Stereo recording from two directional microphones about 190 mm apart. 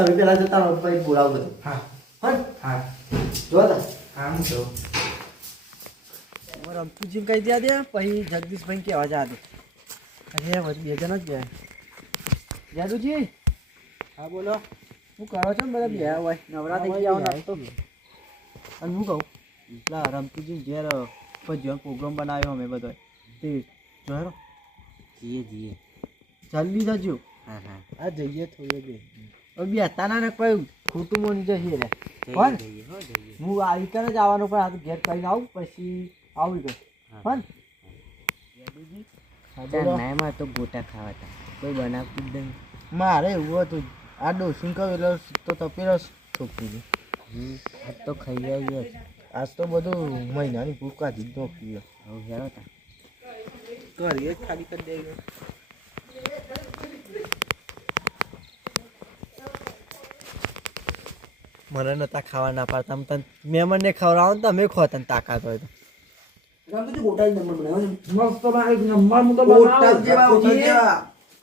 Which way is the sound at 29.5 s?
Centre (ahead or behind).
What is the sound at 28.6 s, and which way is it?
Speech, 25° right (ahead or behind).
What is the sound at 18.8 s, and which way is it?
Speech, 5° right (ahead or behind).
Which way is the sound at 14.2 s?
25° right (ahead or behind).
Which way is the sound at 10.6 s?
25° right (ahead or behind).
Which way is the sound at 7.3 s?
35° right (ahead or behind).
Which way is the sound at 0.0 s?
15° right (ahead or behind).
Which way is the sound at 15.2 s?
Centre (ahead or behind).